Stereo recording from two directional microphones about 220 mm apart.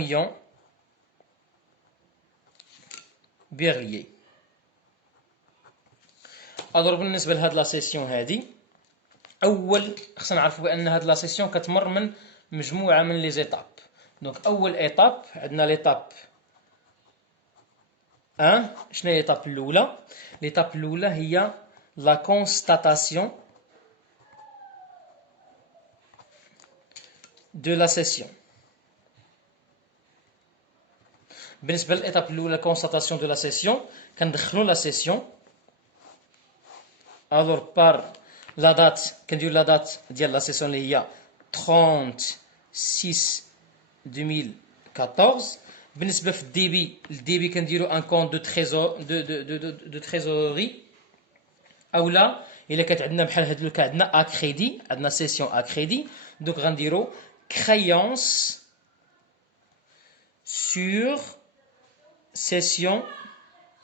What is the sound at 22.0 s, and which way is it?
Speech, 40° left (ahead or behind).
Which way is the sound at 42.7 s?
40° left (ahead or behind).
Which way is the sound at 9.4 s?
45° left (ahead or behind).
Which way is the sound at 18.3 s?
40° left (ahead or behind).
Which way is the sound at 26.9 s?
45° left (ahead or behind).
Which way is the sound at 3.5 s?
40° left (ahead or behind).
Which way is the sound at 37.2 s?
40° left (ahead or behind).